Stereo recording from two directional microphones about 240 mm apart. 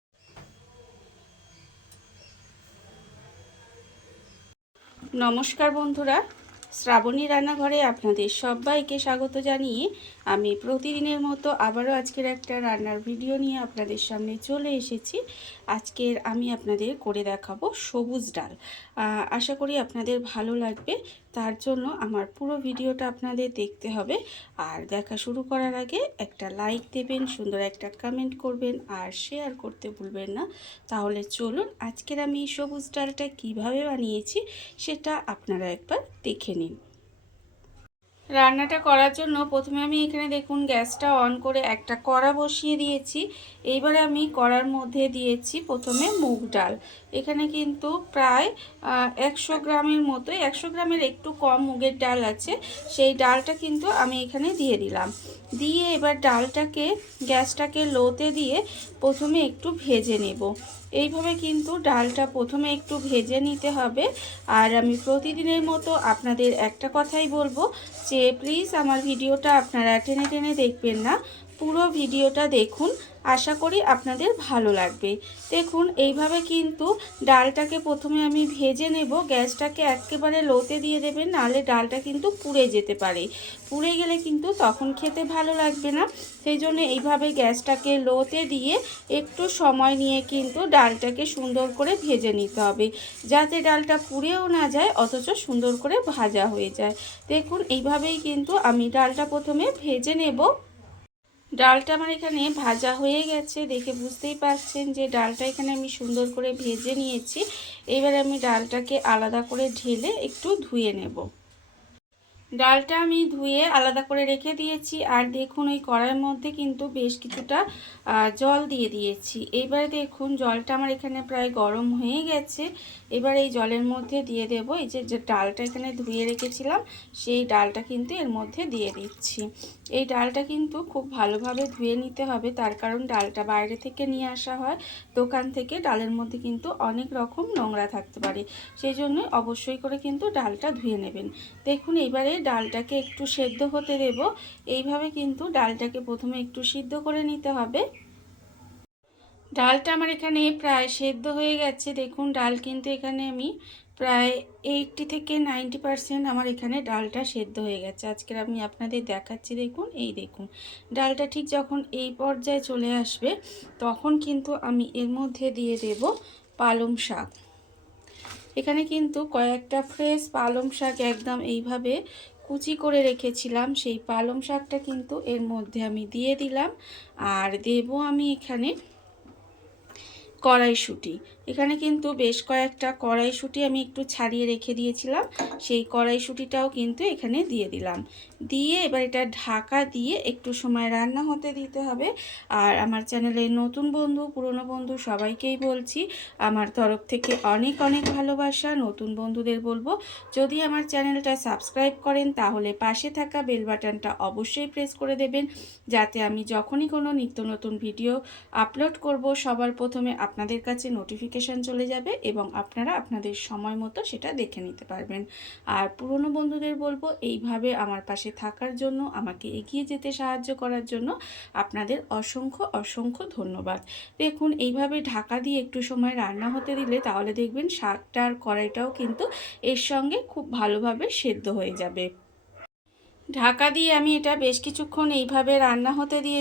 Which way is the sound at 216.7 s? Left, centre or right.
Centre.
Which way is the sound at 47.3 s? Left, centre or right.
Centre.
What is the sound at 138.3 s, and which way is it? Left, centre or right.
Speech, centre.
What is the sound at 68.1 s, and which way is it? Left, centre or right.
A woman's voice, centre.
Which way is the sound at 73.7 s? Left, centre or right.
Centre.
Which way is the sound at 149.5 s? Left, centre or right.
Centre.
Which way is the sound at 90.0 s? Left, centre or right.
Centre.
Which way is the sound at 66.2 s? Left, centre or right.
Centre.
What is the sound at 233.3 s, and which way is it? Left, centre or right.
Speech, centre.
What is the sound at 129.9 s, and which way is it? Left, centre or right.
Speech, centre.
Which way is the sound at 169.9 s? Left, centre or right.
Centre.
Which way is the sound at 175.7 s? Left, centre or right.
Centre.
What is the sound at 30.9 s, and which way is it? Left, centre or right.
Speech, centre.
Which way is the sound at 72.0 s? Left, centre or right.
Centre.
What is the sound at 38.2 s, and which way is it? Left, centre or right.
A woman's voice, centre.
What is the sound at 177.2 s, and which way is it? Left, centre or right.
Speech, centre.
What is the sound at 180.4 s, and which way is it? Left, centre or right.
Speech, centre.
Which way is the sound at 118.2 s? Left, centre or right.
Centre.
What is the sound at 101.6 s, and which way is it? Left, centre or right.
A woman's voice, centre.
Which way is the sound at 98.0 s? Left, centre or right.
Centre.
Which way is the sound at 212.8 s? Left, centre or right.
Centre.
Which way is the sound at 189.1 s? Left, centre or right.
Centre.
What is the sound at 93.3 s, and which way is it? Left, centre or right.
Speech, centre.